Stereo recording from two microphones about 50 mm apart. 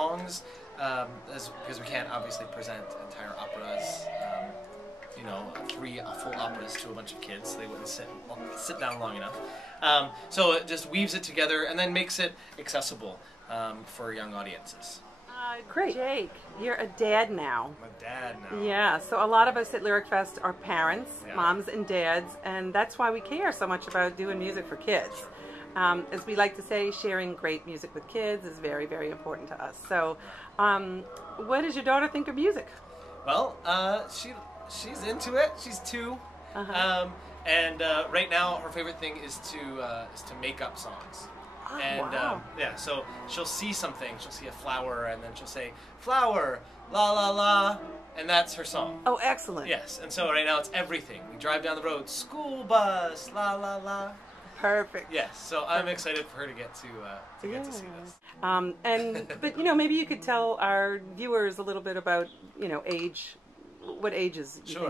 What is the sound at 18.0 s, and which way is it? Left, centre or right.
Speech, centre.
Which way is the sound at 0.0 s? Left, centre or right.
Centre.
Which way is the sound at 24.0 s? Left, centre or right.
Right.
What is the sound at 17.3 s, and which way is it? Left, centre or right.
A woman's voice, centre.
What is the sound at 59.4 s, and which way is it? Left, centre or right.
A woman's voice, right.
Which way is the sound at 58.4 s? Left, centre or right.
Right.